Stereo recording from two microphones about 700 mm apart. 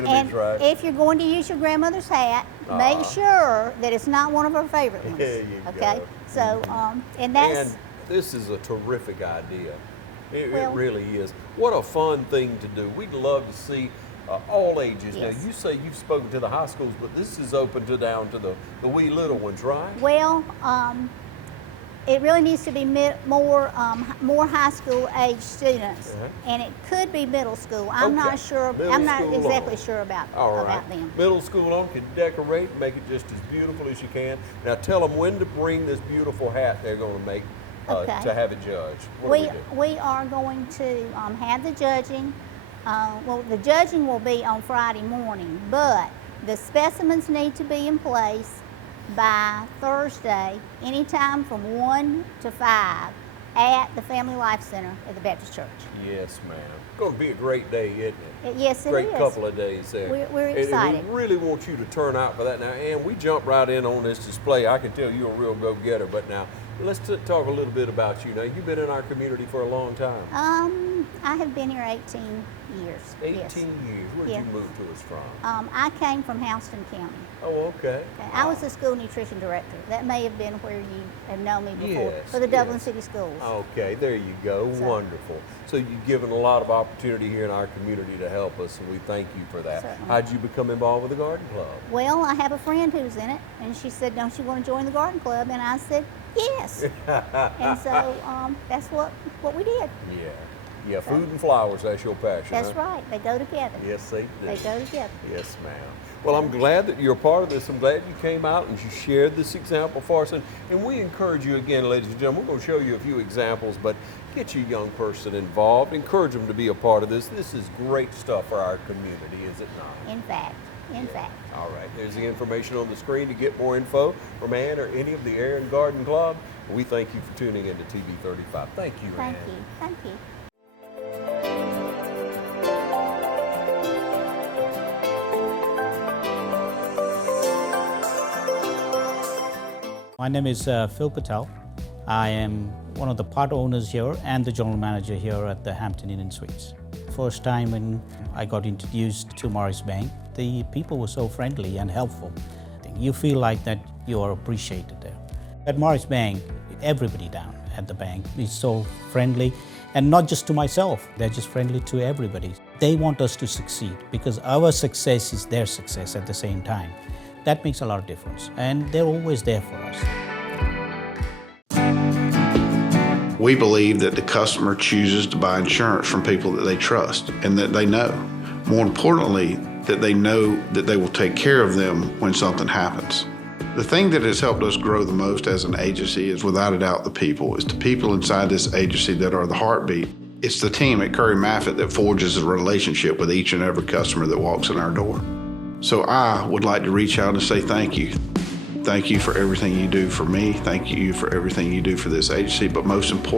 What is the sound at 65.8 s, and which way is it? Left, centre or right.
Speech, left.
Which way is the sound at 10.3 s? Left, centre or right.
Left.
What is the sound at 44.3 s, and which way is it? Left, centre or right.
A woman's voice, right.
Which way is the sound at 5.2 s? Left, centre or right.
Left.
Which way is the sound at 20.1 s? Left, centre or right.
Right.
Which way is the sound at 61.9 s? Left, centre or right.
Left.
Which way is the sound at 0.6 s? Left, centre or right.
Right.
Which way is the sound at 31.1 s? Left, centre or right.
Left.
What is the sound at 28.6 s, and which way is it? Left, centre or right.
Speech, right.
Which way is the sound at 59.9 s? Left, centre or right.
Left.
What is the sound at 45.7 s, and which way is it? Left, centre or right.
Speech, right.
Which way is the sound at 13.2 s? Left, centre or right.
Left.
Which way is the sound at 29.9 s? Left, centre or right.
Right.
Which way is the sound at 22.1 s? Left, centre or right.
Right.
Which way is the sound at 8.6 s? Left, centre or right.
Left.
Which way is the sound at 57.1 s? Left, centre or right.
Left.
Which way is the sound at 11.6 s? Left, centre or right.
Left.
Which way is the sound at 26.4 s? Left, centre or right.
Right.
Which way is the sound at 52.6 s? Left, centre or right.
Right.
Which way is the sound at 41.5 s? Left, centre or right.
Right.